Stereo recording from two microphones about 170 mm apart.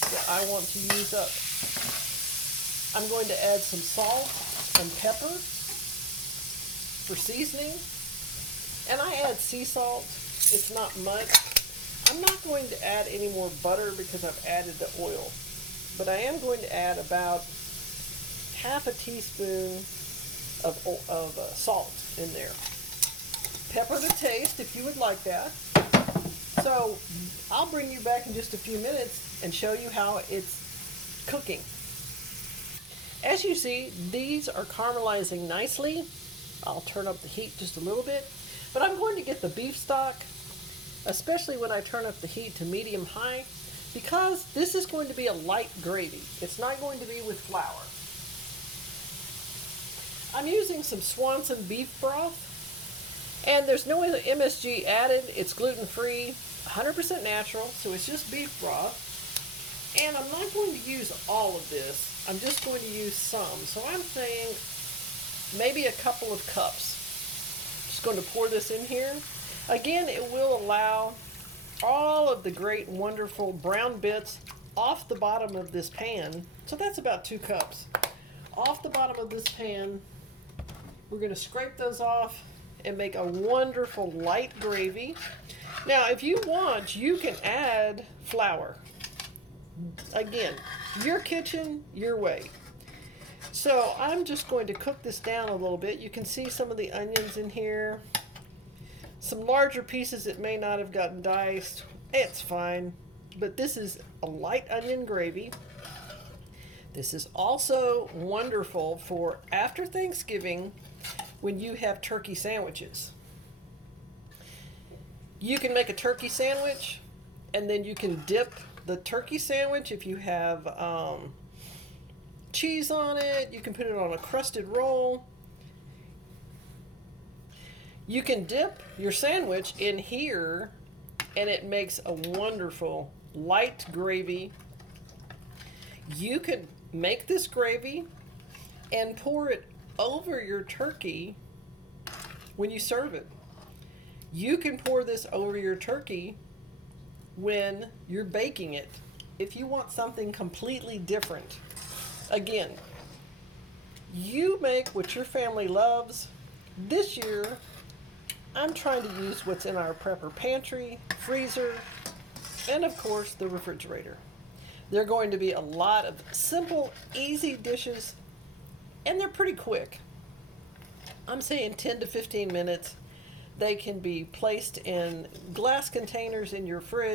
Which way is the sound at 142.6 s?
45° right (ahead or behind).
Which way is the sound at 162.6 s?
40° right (ahead or behind).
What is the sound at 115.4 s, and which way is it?
Speech, 45° right (ahead or behind).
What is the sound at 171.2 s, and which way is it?
A woman's voice, 45° right (ahead or behind).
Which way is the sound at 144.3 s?
45° right (ahead or behind).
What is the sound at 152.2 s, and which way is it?
Speech, 40° right (ahead or behind).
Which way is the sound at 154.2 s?
40° right (ahead or behind).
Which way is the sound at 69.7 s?
45° right (ahead or behind).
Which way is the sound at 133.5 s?
45° right (ahead or behind).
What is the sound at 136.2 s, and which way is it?
Speech, 45° right (ahead or behind).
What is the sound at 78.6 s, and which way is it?
Speech, 60° right (ahead or behind).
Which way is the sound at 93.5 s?
45° right (ahead or behind).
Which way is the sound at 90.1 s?
45° right (ahead or behind).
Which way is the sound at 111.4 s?
45° right (ahead or behind).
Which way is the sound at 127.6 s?
40° right (ahead or behind).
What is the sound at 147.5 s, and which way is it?
Speech, 50° right (ahead or behind).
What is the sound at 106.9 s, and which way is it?
Speech, 45° right (ahead or behind).